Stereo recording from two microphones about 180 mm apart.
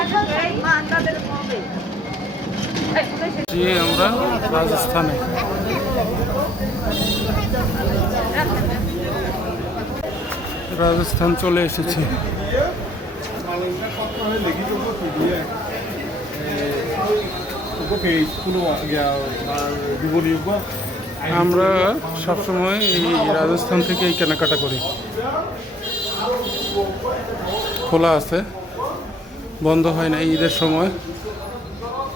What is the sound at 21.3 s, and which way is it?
Speech, 5° right (ahead or behind).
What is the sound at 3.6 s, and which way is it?
Speech, 5° left (ahead or behind).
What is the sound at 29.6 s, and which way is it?
Speech, centre (ahead or behind).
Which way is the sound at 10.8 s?
20° left (ahead or behind).